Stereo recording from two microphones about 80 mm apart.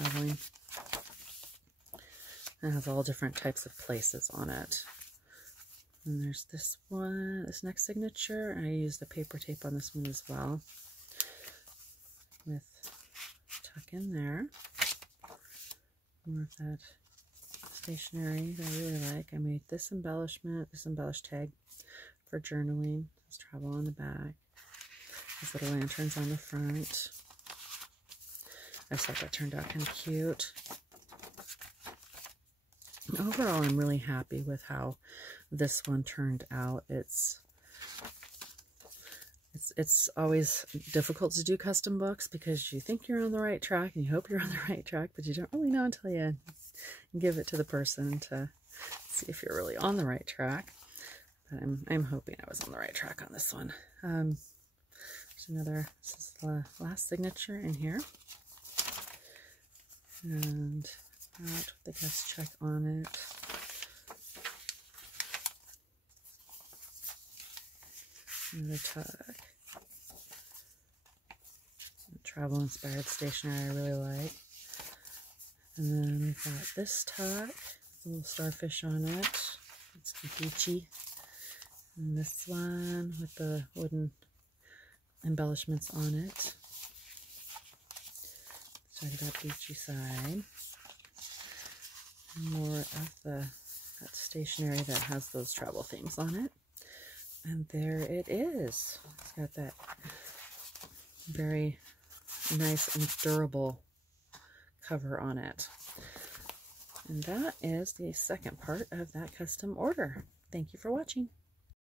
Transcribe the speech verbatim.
Lovely. It has all different types of places on it. And there's this one, this next signature, and I used the paper tape on this one as well. With tuck in there. More of that stationery that I really like. I made this embellishment, this embellished tag for journaling. There's travel on the back. These little lanterns on the front. I just thought that turned out kind of cute. And overall, I'm really happy with how this one turned out. It's It's, it's always difficult to do custom books because you think you're on the right track and you hope you're on the right track, but you don't really know until you give it to the person to see if you're really on the right track. But I'm, I'm hoping I was on the right track on this one. Um, there's another, this is the last signature in here. And out with the guest check on it. Another tuck. Travel inspired stationery I really like. And then we've got this tuck, a little starfish on it. It's Kikichi. And this one with the wooden embellishments on it. Started that beachy side. More of the that stationery that has those travel themes on it. And there it is. It's got that very nice and durable cover on it. And that is the second part of that custom order. Thank you for watching.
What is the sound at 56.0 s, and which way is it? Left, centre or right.
Speech, right.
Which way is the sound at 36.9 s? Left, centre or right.
Right.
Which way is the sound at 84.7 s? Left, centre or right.
Centre.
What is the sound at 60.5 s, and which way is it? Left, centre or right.
Speech, right.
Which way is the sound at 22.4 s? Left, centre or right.
Right.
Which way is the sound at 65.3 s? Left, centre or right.
Centre.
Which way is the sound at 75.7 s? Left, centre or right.
Right.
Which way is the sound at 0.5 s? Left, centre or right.
Right.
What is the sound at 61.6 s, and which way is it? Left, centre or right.
Speech, right.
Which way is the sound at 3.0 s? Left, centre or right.
Right.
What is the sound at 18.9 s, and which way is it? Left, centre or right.
Speech, right.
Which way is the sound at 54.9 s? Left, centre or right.
Centre.